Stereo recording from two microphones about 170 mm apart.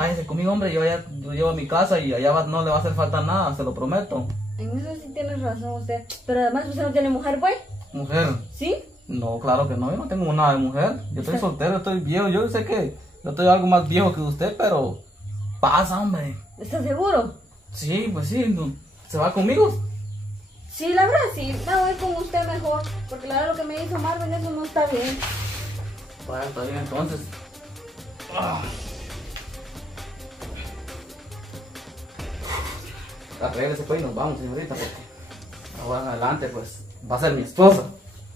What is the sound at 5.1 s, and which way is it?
Speech, 5° right (ahead or behind).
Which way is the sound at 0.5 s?
10° right (ahead or behind).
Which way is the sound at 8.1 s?
15° right (ahead or behind).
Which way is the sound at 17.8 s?
15° right (ahead or behind).